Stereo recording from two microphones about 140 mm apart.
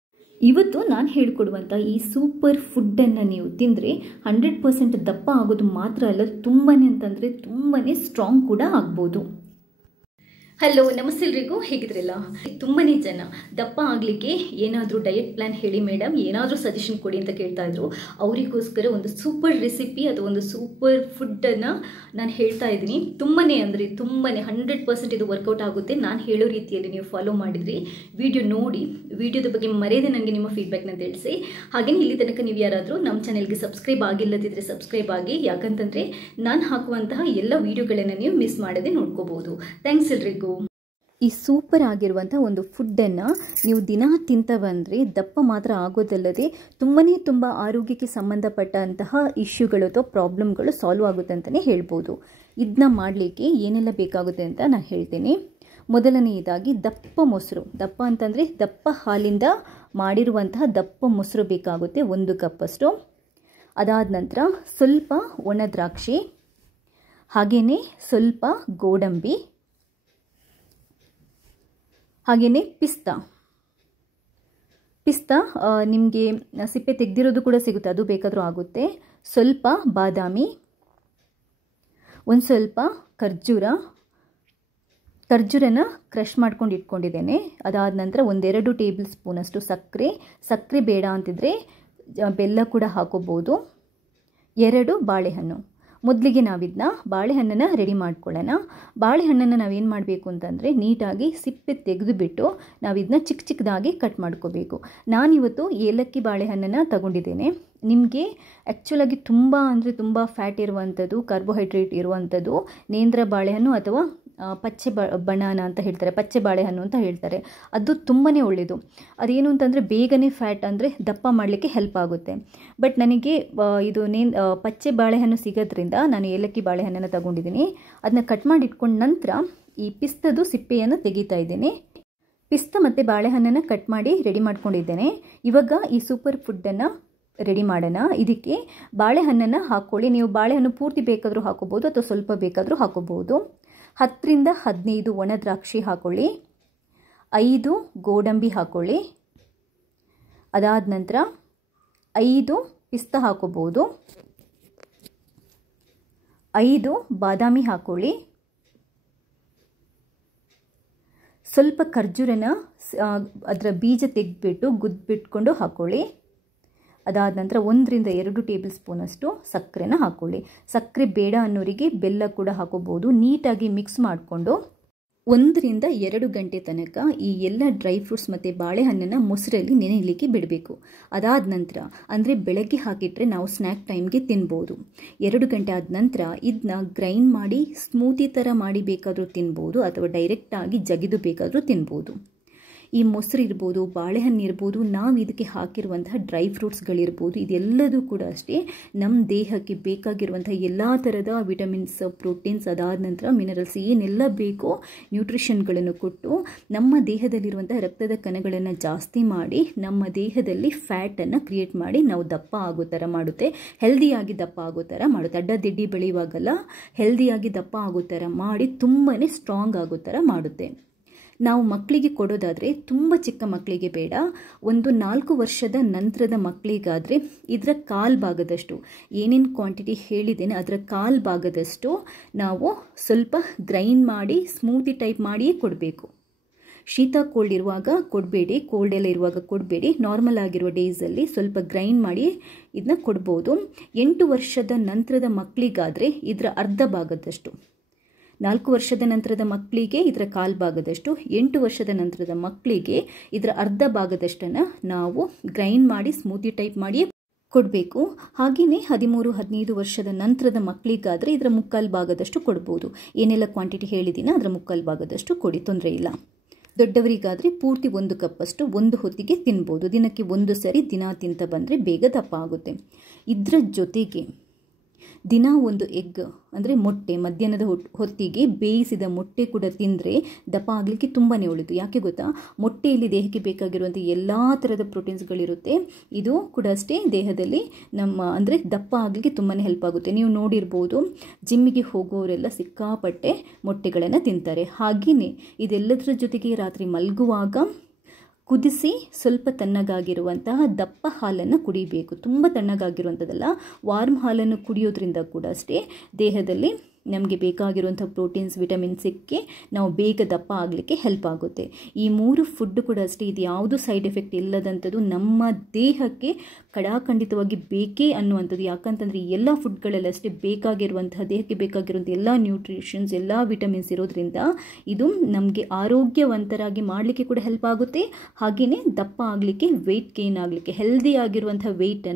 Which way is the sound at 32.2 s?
20° left (ahead or behind).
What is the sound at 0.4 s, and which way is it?
A woman's voice, 15° right (ahead or behind).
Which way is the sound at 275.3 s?
20° right (ahead or behind).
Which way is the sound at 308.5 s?
15° right (ahead or behind).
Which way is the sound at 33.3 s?
40° right (ahead or behind).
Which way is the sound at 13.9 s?
40° right (ahead or behind).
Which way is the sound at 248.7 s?
20° right (ahead or behind).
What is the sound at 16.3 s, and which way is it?
A woman's voice, 20° left (ahead or behind).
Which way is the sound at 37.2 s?
40° right (ahead or behind).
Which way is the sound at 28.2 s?
40° right (ahead or behind).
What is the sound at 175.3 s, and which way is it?
A woman's voice, 25° right (ahead or behind).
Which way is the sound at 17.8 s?
45° right (ahead or behind).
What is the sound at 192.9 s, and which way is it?
A woman's voice, 15° right (ahead or behind).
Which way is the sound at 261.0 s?
20° right (ahead or behind).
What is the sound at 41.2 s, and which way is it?
A woman's voice, 25° right (ahead or behind).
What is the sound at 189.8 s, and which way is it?
A woman's voice, 15° right (ahead or behind).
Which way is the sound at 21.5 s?
20° left (ahead or behind).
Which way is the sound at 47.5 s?
20° right (ahead or behind).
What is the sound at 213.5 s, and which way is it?
A woman's voice, 15° right (ahead or behind).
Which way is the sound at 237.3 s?
25° right (ahead or behind).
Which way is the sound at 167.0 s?
15° right (ahead or behind).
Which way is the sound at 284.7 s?
20° right (ahead or behind).